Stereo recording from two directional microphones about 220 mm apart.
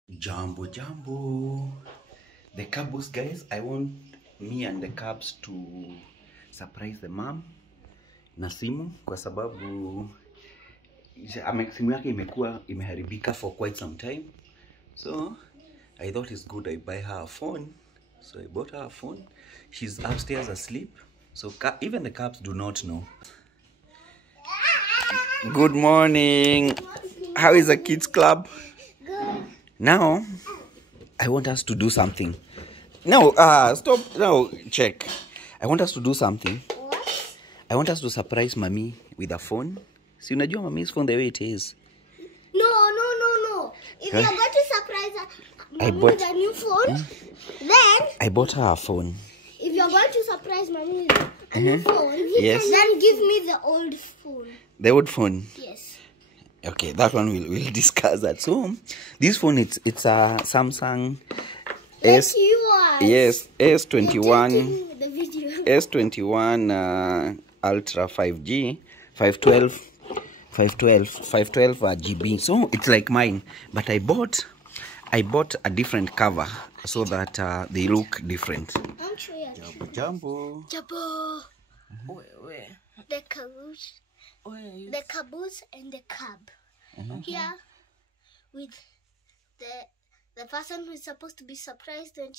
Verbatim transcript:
Jambo jambo, the Cabos guys. I want me and the Cabs to surprise the mom na simu, kwa sababu simu yake imekuwa imeharibika for quite some time. So I thought it's good I buy her a phone. So I bought her a phone. She's upstairs asleep. So even the Cabs do not know. Good morning. How is the kids club? Good. Now, I want us to do something. No, uh, stop. No, check. I want us to do something. What? I want us to surprise mommy with a phone. See, unajua mommy's phone the way it is. No, no, no, no. If huh? you're going to surprise her, mommy bought, with a new phone, hmm? then I bought her a phone. If you're going to surprise mommy with a new uh-huh. phone, yes. then give me the old phone. The old phone? Yes. Okay, that one we'll, we'll discuss that. So, this phone, it's it's a Samsung S. Yes, S twenty-one. S twenty-one uh, Ultra five G, five twelve, five twelve, five twelve uh, G B. So it's like mine, but I bought, I bought a different cover so that uh, they look different. Jumbo, jumbo. Jumbo. Where, where? The Cabos. The Cabos and the Cab. Uh-huh. Here with the the person who is supposed to be surprised when she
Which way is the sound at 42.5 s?
20° left (ahead or behind).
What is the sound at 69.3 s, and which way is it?
Speech, 25° left (ahead or behind).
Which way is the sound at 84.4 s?
10° left (ahead or behind).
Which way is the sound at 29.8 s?
10° left (ahead or behind).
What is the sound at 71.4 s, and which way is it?
A child's voice, 20° left (ahead or behind).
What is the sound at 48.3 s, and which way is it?
Speech, 25° left (ahead or behind).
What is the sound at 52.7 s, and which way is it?
A child's voice, 45° left (ahead or behind).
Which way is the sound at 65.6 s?
5° left (ahead or behind).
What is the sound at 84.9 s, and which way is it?
A child's voice, 20° left (ahead or behind).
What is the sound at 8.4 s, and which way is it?
Speech, 20° left (ahead or behind).